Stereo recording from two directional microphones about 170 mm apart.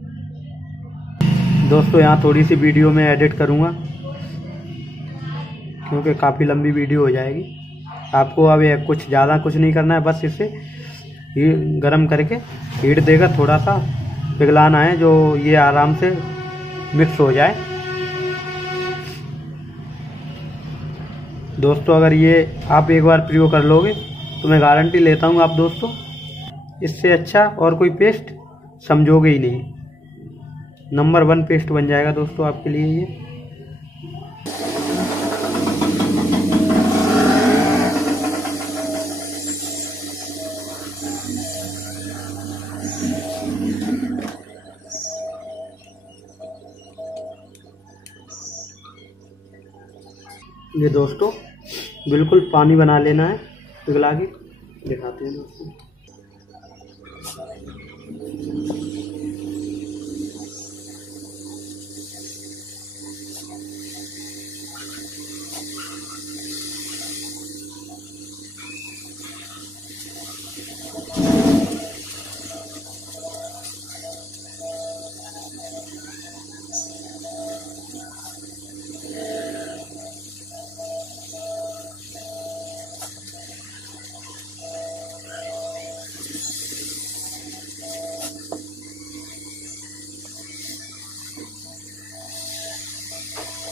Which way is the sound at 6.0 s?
10° left (ahead or behind).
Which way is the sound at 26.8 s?
15° left (ahead or behind).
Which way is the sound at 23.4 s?
15° left (ahead or behind).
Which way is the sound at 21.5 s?
10° left (ahead or behind).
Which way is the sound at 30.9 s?
15° left (ahead or behind).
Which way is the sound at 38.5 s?
15° left (ahead or behind).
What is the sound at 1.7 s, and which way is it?
A man's voice, 15° left (ahead or behind).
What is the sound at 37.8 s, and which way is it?
Music, 15° left (ahead or behind).